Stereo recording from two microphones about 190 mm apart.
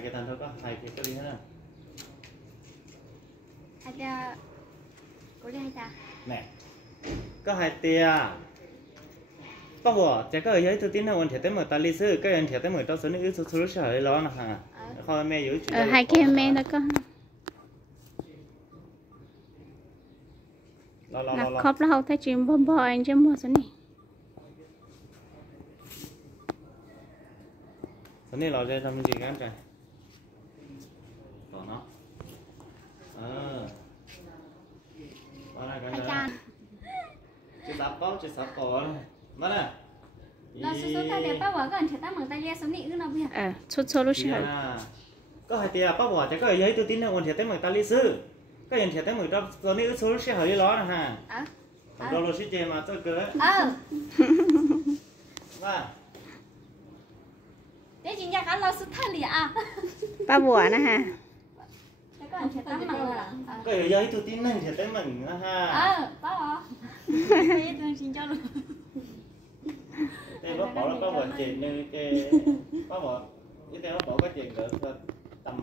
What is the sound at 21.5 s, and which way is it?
A woman's voice, centre (ahead or behind).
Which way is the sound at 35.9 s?
10° right (ahead or behind).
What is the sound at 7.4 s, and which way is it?
Speech, 60° left (ahead or behind).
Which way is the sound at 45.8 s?
60° left (ahead or behind).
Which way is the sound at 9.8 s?
55° left (ahead or behind).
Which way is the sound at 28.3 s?
55° left (ahead or behind).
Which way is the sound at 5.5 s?
10° right (ahead or behind).